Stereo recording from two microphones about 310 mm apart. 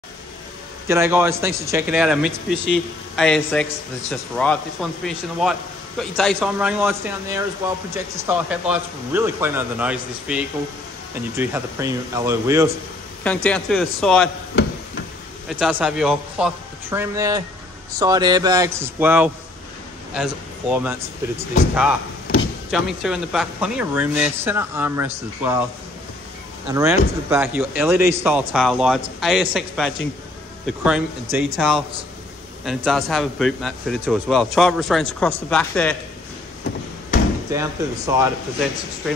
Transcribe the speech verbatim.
G'day guys, thanks for checking out our Mitsubishi A S X that's just arrived. This one's finished in the white. Got your daytime running lights down there as well, projector style headlights, really clean under the nose of this vehicle, and you do have the premium alloy wheels. Coming down to the side, it does have your cloth trim there, side airbags as well as floor mats fitted to this car. Jumping through in the back, plenty of room there, center armrest as well. And around to the back, your L E D style tail lights, A S X badging, the chrome details, and it does have a boot mat fitted to as well. Child restraints across the back there. Down to the side, it presents extremely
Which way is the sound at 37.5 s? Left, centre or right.
Centre.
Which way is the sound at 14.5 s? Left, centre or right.
Left.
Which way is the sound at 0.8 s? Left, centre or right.
Centre.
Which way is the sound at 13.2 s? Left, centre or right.
Centre.